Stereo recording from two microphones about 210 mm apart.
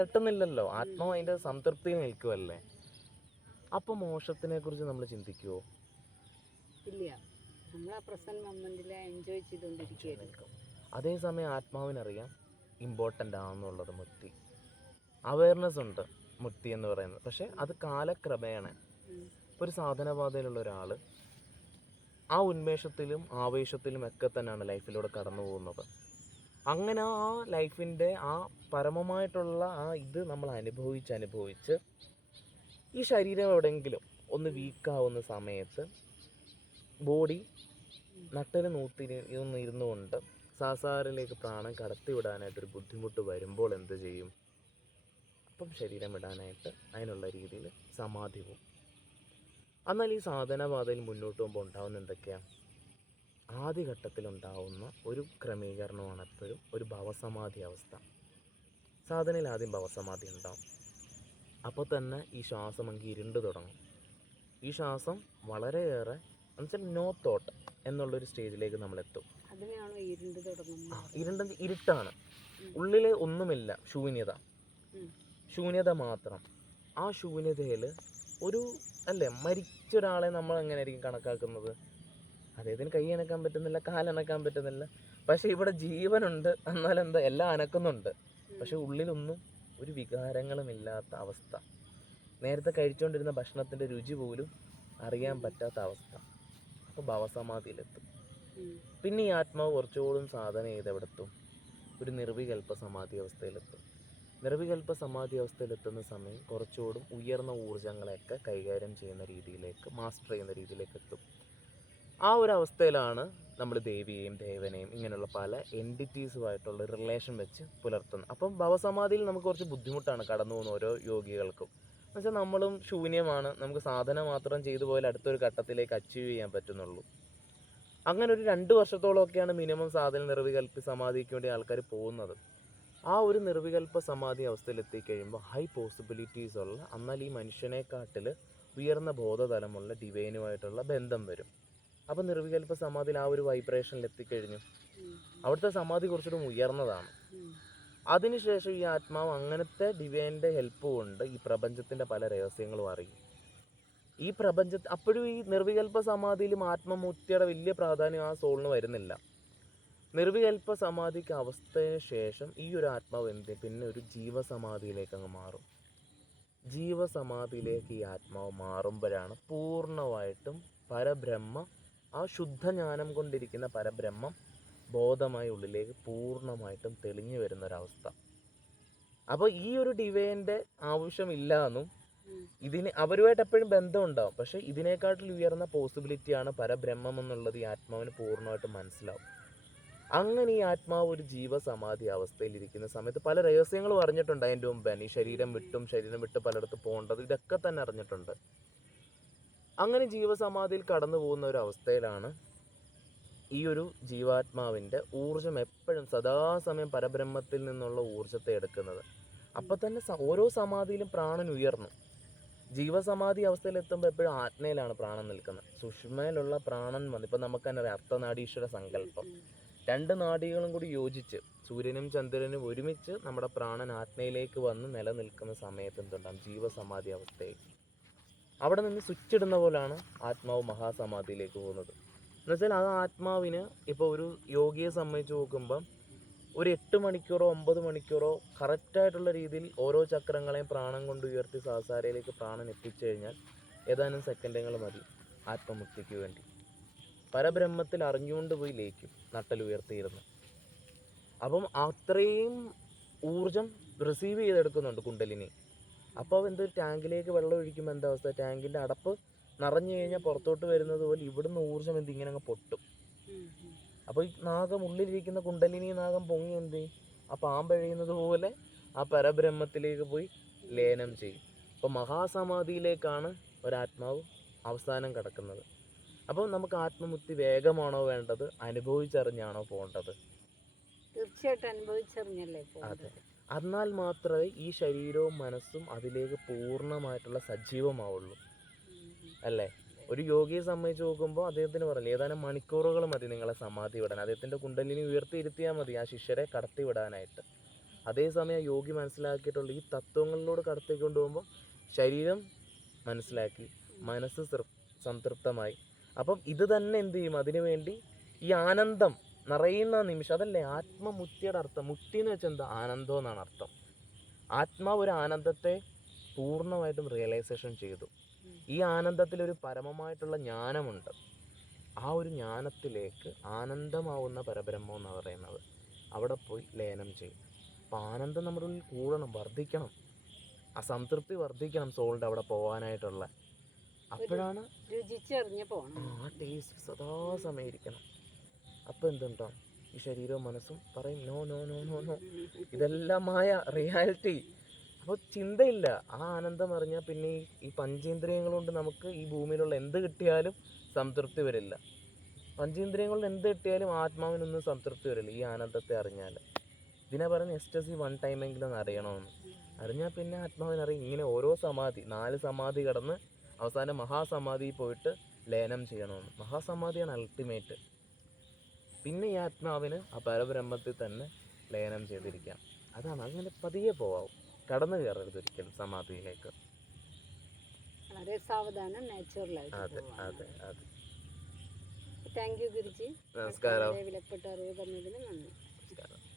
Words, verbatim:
കിട്ടുന്നില്ലല്ലോ, ആത്മാവ് അതിൻ്റെ സംതൃപ്തിയിൽ നിൽക്കുമല്ലേ. അപ്പം മോക്ഷത്തിനെ കുറിച്ച് നമ്മൾ ചിന്തിക്കുമോ? ഇല്ല, നമ്മൾ ആ പ്രസന്റ് മൊമെന്റിൽ എൻജോയ് ചെയ്തുകൊണ്ടിരിക്കും. അതേസമയം ആത്മാവിനറിയാം ഇമ്പോർട്ടൻ്റ് ആണെന്നുള്ളത്. മുക്തി അവയർനെസ് ഉണ്ട്, മുക്തി എന്ന് പറയുന്നത്. പക്ഷെ അത് കാലക്രമേണ ഇപ്പോൾ ഒരു സാധനപാതയിലുള്ള ഒരാൾ ആ ഉന്മേഷത്തിലും ആവേശത്തിലും ഒക്കെ തന്നെയാണ് ലൈഫിലൂടെ കടന്നു പോകുന്നത്. അങ്ങനെ ആ ലൈഫിൻ്റെ ആ പരമമായിട്ടുള്ള ആ ഇത് നമ്മൾ അനുഭവിച്ച് അനുഭവിച്ച് ഈ ശരീരം എവിടെയെങ്കിലും ഒന്ന് വീക്കാവുന്ന സമയത്ത് ബോഡി നട്ടല് നൂത്തി ഒന്ന് ഇരുന്നു കൊണ്ട് സാസാറിലേക്ക് പ്രാണൻ കടത്തിവിടാനായിട്ടൊരു ബുദ്ധിമുട്ട് വരുമ്പോൾ എന്ത് ചെയ്യും? അപ്പം ശരീരം വിടാനായിട്ട് അതിനുള്ള രീതിയിൽ സമാധി പോകും. എന്നാൽ ഈ സാധനപാതയിൽ മുന്നോട്ട് പോകുമ്പോൾ ഉണ്ടാകുന്ന എന്തൊക്കെയാണ്? ആദ്യഘട്ടത്തിലുണ്ടാവുന്ന ഒരു ക്രമീകരണമാണ് എപ്പോഴും ഒരു ഭവസമാധി അവസ്ഥ. സാധനയിൽ ആദ്യം ഭവസമാധി ഉണ്ടാവും. അപ്പോൾ തന്നെ ഈ ശ്വാസം അങ്ങ് ഇരുണ്ട് തുടങ്ങും. ഈ ശ്വാസം വളരെയേറെ എന്നുവെച്ചാൽ നോ തോട്ട് എന്നുള്ളൊരു സ്റ്റേജിലേക്ക് നമ്മളെത്തും. ഇരുണ്ട് ഇരുട്ടാണ്, ഉള്ളിൽ ഒന്നുമില്ല, ശൂന്യത ശൂന്യത മാത്രം. ആ ശൂന്യതയിൽ ഒരു അല്ലേ മരിച്ചൊരാളെ നമ്മൾ എങ്ങനെയായിരിക്കും കണക്കാക്കുന്നത്? അദ്ദേഹത്തിന് കൈ അനക്കാൻ പറ്റുന്നില്ല, കാലനക്കാൻ പറ്റുന്നില്ല, പക്ഷെ ഇവിടെ ജീവനുണ്ട്, എന്നാലെന്താ എല്ലാം അനക്കുന്നുണ്ട്, പക്ഷെ ഉള്ളിലൊന്നും ഒരു വികാരങ്ങളും ഇല്ലാത്ത അവസ്ഥ. നേരത്തെ കഴിച്ചുകൊണ്ടിരുന്ന ഭക്ഷണത്തിൻ്റെ രുചി പോലും അറിയാൻ പറ്റാത്ത അവസ്ഥ. അപ്പോൾ ഭവസമാധിയിലെത്തും. പിന്നെ ഈ ആത്മാവ് കുറച്ചുകൂടും സാധന ചെയ്ത് എവിടെത്തും? ഒരു നിർവികൽപ്പ സമാധി അവസ്ഥയിലെത്തും. നിർവികൽപ്പ സമാധി അവസ്ഥയിലെത്തുന്ന സമയം കുറച്ചുകൂടും ഉയർന്ന ഊർജ്ജങ്ങളെയൊക്കെ കൈകാര്യം ചെയ്യുന്ന രീതിയിലേക്ക്, മാസ്റ്റർ ചെയ്യുന്ന രീതിയിലേക്ക് എത്തും. ആ ഒരു അവസ്ഥയിലാണ് നമ്മൾ ദേവിയെയും ദേവനെയും ഇങ്ങനെയുള്ള പല എൻറ്റിറ്റീസുമായിട്ടുള്ള റിലേഷൻ വെച്ച് പുലർത്തുന്നത്. അപ്പം ഭവസമാധിയിൽ നമുക്ക് കുറച്ച് ബുദ്ധിമുട്ടാണ് കടന്നു പോകുന്ന ഓരോ യോഗികൾക്കും. എന്നുവെച്ചാൽ നമ്മളും ശൂന്യമാണ്, നമുക്ക് സാധന മാത്രം ചെയ്തു പോയാൽ അടുത്തൊരു ഘട്ടത്തിലേക്ക് അച്ചീവ് ചെയ്യാൻ പറ്റുന്നുള്ളൂ. അങ്ങനെ ഒരു രണ്ട് വർഷത്തോളമൊക്കെയാണ് മിനിമം സാധന നിർവികൽപ്പ സമാധിക്ക് വേണ്ടി ആൾക്കാർ പോകുന്നത്. ആ ഒരു നിർവികൽപ്പ സമാധി അവസ്ഥയിൽ എത്തിക്കഴിയുമ്പോൾ ഹൈ പോസിബിലിറ്റീസ് ഉള്ള, എന്നാൽ ഈ മനുഷ്യനെക്കാട്ടിൽ ഉയർന്ന ബോധതലമുള്ള ഡിവൈനുമായിട്ടുള്ള ബന്ധം വരും. അപ്പോൾ നിർവികൽപ്പ സമാധിയിൽ ആ ഒരു വൈബ്രേഷനിൽ എത്തിക്കഴിഞ്ഞു. അവിടുത്തെ സമാധി കുറച്ചുകൂടി ഉയർന്നതാണ്. അതിനുശേഷം ഈ ആത്മാവ് അങ്ങനത്തെ ഡിവൈൻ്റെ ഹെൽപ്പ് കൊണ്ട് ഈ പ്രപഞ്ചത്തിൻ്റെ പല രഹസ്യങ്ങളും അറിയും. ഈ പ്രപഞ്ച അപ്പോഴും ഈ നിർവികൽപ്പ സമാധിയിലും ആത്മമുക്തിയുടെ വലിയ പ്രാധാന്യം ആ സോളിന് വരുന്നില്ല. നിർവികൽപ്പ സമാധിക്ക് അവസ്ഥയ്ക്ക് ശേഷം ഈ ഒരു ആത്മാവ് എന്ത് പിന്നെ ഒരു ജീവസമാധിയിലേക്ക് അങ്ങ് മാറും. ജീവസമാധിയിലേക്ക് ഈ ആത്മാവ് മാറുമ്പോഴാണ് പൂർണ്ണമായിട്ടും പരബ്രഹ്മ, ആ ശുദ്ധജ്ഞാനം കൊണ്ടിരിക്കുന്ന പരബ്രഹ്മം ബോധമായി ഉള്ളിലേക്ക് പൂർണ്ണമായിട്ടും തെളിഞ്ഞു വരുന്നൊരവസ്ഥ. അപ്പോൾ ഈ ഒരു ഡിവൈൻ്റെ ആവശ്യമില്ല എന്നും ഇതിന് അവരുമായിട്ട് എപ്പോഴും ബന്ധമുണ്ടാവും, പക്ഷേ ഇതിനേക്കാട്ടിൽ ഉയർന്ന പോസിബിലിറ്റിയാണ് പരബ്രഹ്മം എന്നുള്ളത് ഈ ആത്മാവിന് പൂർണ്ണമായിട്ടും മനസ്സിലാവും. അങ്ങനെ ഈ ആത്മാവ് ഒരു ജീവസമാധി അവസ്ഥയിലിരിക്കുന്ന സമയത്ത് പല രഹസ്യങ്ങളും അറിഞ്ഞിട്ടുണ്ട്. അതിൻ്റെ മുമ്പ് ഈ ശരീരം വിട്ടും ശരീരം വിട്ട് പലയിടത്ത് പോകേണ്ടത് ഇതൊക്കെ തന്നെ അറിഞ്ഞിട്ടുണ്ട്. അങ്ങനെ ജീവസമാധിയിൽ കടന്നു പോകുന്ന ഒരു അവസ്ഥയിലാണ് ഈ ഒരു ജീവാത്മാവിൻ്റെ ഊർജം എപ്പോഴും സദാസമയം പരബ്രഹ്മത്തിൽ നിന്നുള്ള ഊർജത്തെ എടുക്കുന്നത്. അപ്പം തന്നെ ഓരോ സമാധിയിലും പ്രാണൻ ഉയർന്നു. ജീവസമാധി അവസ്ഥയിലെത്തുമ്പോൾ എപ്പോഴും ആജ്ഞയിലാണ് പ്രാണൻ നിൽക്കുന്നത്. സുഷുമ്നയിലുള്ള പ്രാണൻ വന്ന് ഇപ്പം നമുക്ക് തന്നെ അറിയാം അർത്ഥനാഡീശ്വര സങ്കല്പം. രണ്ട് നാഡികളും കൂടി യോജിച്ച് സൂര്യനും ചന്ദ്രനും ഒരുമിച്ച് നമ്മുടെ പ്രാണൻ ആജ്ഞയിലേക്ക് വന്ന് നിലനിൽക്കുന്ന സമയത്ത് എന്തുണ്ടാകും? ജീവസമാധി അവസ്ഥയിൽ അവിടെ നിന്ന് സ്വിച്ച് ഇടുന്ന പോലാണ് ആത്മാവ് മഹാസമാധിയിലേക്ക് പോകുന്നത്. എന്നുവെച്ചാൽ ആ ആത്മാവിന് ഇപ്പോൾ ഒരു യോഗിയെ സംബന്ധിച്ച് നോക്കുമ്പം ഒരു എട്ട് മണിക്കൂറോ ഒമ്പത് മണിക്കൂറോ കറക്റ്റായിട്ടുള്ള രീതിയിൽ ഓരോ ചക്രങ്ങളെയും പ്രാണൻ കൊണ്ട് ഉയർത്തി സഹസാരയിലേക്ക് പ്രാണൻ എത്തിച്ചു കഴിഞ്ഞാൽ ഏതാനും സെക്കൻഡുകൾ മതി ആത്മമുക്തിക്ക് വേണ്ടി. പരബ്രഹ്മത്തിൽ അറിഞ്ഞുകൊണ്ട് പോയി ലയിക്കും നട്ടലുയർത്തിയിരുന്ന്. അപ്പം അത്രയും ഊർജം റിസീവ് ചെയ്തെടുക്കുന്നുണ്ട് കുണ്ടലിനി. അപ്പോൾ എന്തൊരു ടാങ്കിലേക്ക് വെള്ളം ഒഴിക്കുമ്പോൾ എന്താ അവസ്ഥ? ടാങ്കിൻ്റെ അടപ്പ് നിറഞ്ഞു കഴിഞ്ഞാൽ പുറത്തോട്ട് വരുന്നത് പോലെ ഇവിടുന്ന് ഊർജം എന്ത് ഇങ്ങനെ അങ്ങ് പൊട്ടും. അപ്പോൾ ഈ നാഗം ഉള്ളിലിരിക്കുന്ന കുണ്ടലിനി നാഗം പൊങ്ങി എന്ത് ചെയ്യും? ആ പാമ്പഴയുന്നത് പോലെ ആ പരബ്രഹ്മത്തിലേക്ക് പോയി ലയനം ചെയ്യും. അപ്പോൾ മഹാസമാധിയിലേക്കാണ് ഒരാത്മാവ് അവസാനം കിടക്കുന്നത്. അപ്പോൾ നമുക്ക് ആത്മമുക്തി വേഗമാണോ വേണ്ടത്, അനുഭവിച്ചറിഞ്ഞാണോ പോകേണ്ടത്? തീർച്ചയായിട്ടും അനുഭവിച്ചറിഞ്ഞല്ലേ. അതെ, എന്നാൽ മാത്രമേ ഈ ശരീരവും മനസ്സും അതിലേക്ക് പൂർണ്ണമായിട്ടുള്ള സജീവമാവുള്ളൂ അല്ലേ? ഒരു യോഗിയെ സംബന്ധിച്ച് നോക്കുമ്പോൾ അദ്ദേഹത്തിന് പറയില്ല ഏതാനും മണിക്കൂറുകൾ മതി നിങ്ങളെ സമാധി വിടാൻ. അദ്ദേഹത്തിൻ്റെ കുണ്ടലിനി ഉയർത്തിയിരുത്തിയാൽ മതി ആ ശിഷ്യരെ കടത്തി വിടാനായിട്ട്. അതേസമയം യോഗി മനസ്സിലാക്കിയിട്ടുള്ള ഈ തത്വങ്ങളിലൂടെ കടത്തിക്കൊണ്ടുപോകുമ്പോൾ ശരീരം മനസ്സിലാക്കി, മനസ്സ് സംതൃപ്തമായി. അപ്പം ഇത് തന്നെ എന്ത് ചെയ്യും? അതിനുവേണ്ടി ഈ ആനന്ദം നിറയുന്ന നിമിഷം, അതല്ലേ ആത്മമുക്തിയുടെ അർത്ഥം. മുക്തി എന്ന് വെച്ചാൽ എന്താ? ആനന്ദം എന്നാണ് അർത്ഥം. ആത്മാവ് ഒരു ആനന്ദത്തെ പൂർണ്ണമായിട്ടും റിയലൈസേഷൻ ചെയ്തു. ഈ ആനന്ദത്തിലൊരു പരമമായിട്ടുള്ള ജ്ഞാനമുണ്ട്. ആ ഒരു ജ്ഞാനത്തിലേക്ക് ആനന്ദമാവുന്ന പരബ്രഹ്മം എന്ന് പറയുന്നത് അവിടെ പോയി ലയനം ചെയ്യും. അപ്പം ആനന്ദം നമ്മുടെ ഉള്ളിൽ കൂടണം, വർദ്ധിക്കണം, ആ സംതൃപ്തി വർദ്ധിക്കണം സോളിൻ്റെ അവിടെ പോകാനായിട്ടുള്ള. അപ്പോഴാണ് രുചിച്ചറിഞ്ഞ് പോകണം, ആ ടേസ്റ്റ് സദാസമയം ഇരിക്കണം. അപ്പോൾ എന്തുണ്ടാവും? ഈ ശരീരവും മനസ്സും പറയും no no no no no ഇതെല്ലാം മായ, റിയാലിറ്റി. അപ്പോൾ ചിന്തയില്ല. ആ ആനന്ദം അറിഞ്ഞാൽ പിന്നെ ഈ പഞ്ചേന്ദ്രിയങ്ങൾ കൊണ്ട് നമുക്ക് ഈ ഭൂമിയിലുള്ള എന്ത് കിട്ടിയാലും സംതൃപ്തി വരില്ല. പഞ്ചേന്ദ്രിയങ്ങളിൽ എന്ത് കിട്ടിയാലും ആത്മാവിനൊന്നും സംതൃപ്തി വരില്ല ഈ ആനന്ദത്തെ അറിഞ്ഞാൽ. ഇതിനെ പറയുന്നത് എക്സ്റ്റസി വൺ ടൈമെങ്കിലും ഒന്ന് അറിയണമെന്ന്. അറിഞ്ഞാൽ പിന്നെ ആത്മാവിനറിയാം ഇങ്ങനെ ഓരോ സമാധി, നാല് സമാധി കടന്ന് അവസാനം മഹാസമാധി പോയിട്ട് ലയനം ചെയ്യണമെന്ന്. മഹാസമാധിയാണ് അൾട്ടിമേറ്റ്. പിന്നെ ഈ ആത്മാവിന് ആ പരബ്രഹ്മത്തിൽ തന്നെ ലയനം ചെയ്തിരിക്കാം. അതാണ്, അങ്ങനെ പതിയെ പോവാം, കടന്നു കയറരുത് ഒരിക്കലും സമാധിയിലേക്ക്. വളരെ സാവധാനം നാച്ചുറലായിട്ട്. അതെ അതെ അതെ. Thank you Guruji. നമസ്കാരം. വിലപ്പെട്ട അറിവ് തന്നതിന് നന്ദി. നമസ്കാരം.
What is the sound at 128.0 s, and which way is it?
Speech, 10° left (ahead or behind).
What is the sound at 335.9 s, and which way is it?
Speech, 15° left (ahead or behind).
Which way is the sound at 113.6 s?
10° left (ahead or behind).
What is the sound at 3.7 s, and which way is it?
Speech, 10° left (ahead or behind).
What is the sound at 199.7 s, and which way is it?
Speech, 10° left (ahead or behind).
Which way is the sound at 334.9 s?
10° right (ahead or behind).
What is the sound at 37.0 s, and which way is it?
Speech, 10° left (ahead or behind).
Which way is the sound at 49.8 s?
10° left (ahead or behind).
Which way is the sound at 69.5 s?
10° right (ahead or behind).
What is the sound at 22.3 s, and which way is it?
Speech, 10° left (ahead or behind).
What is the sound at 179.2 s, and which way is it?
Speech, 10° left (ahead or behind).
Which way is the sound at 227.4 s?
10° left (ahead or behind).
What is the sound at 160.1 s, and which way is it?
Speech, 10° left (ahead or behind).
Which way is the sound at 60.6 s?
50° left (ahead or behind).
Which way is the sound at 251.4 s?
10° left (ahead or behind).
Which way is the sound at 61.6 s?
10° left (ahead or behind).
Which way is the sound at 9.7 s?
10° left (ahead or behind).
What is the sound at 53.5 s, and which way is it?
Speech, 10° left (ahead or behind).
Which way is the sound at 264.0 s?
10° left (ahead or behind).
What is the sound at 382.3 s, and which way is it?
Speech, 10° right (ahead or behind).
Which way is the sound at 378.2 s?
10° right (ahead or behind).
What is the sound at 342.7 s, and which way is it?
Speech, 10° left (ahead or behind).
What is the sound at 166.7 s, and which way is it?
Speech, 10° left (ahead or behind).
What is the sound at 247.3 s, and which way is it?
Speech, 10° left (ahead or behind).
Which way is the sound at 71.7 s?
5° left (ahead or behind).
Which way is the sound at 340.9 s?
10° left (ahead or behind).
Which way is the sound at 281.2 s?
10° right (ahead or behind).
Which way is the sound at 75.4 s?
10° left (ahead or behind).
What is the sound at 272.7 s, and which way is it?
Speech, 10° left (ahead or behind).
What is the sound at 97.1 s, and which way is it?
Speech, 10° left (ahead or behind).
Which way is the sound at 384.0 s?
10° right (ahead or behind).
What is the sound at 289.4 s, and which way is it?
Speech, 10° left (ahead or behind).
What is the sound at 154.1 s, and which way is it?
Speech, 10° left (ahead or behind).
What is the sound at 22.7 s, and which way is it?
Speech, 10° left (ahead or behind).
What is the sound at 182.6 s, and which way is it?
Speech, 10° left (ahead or behind).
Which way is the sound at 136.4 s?
10° left (ahead or behind).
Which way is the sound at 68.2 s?
10° left (ahead or behind).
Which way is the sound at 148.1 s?
10° left (ahead or behind).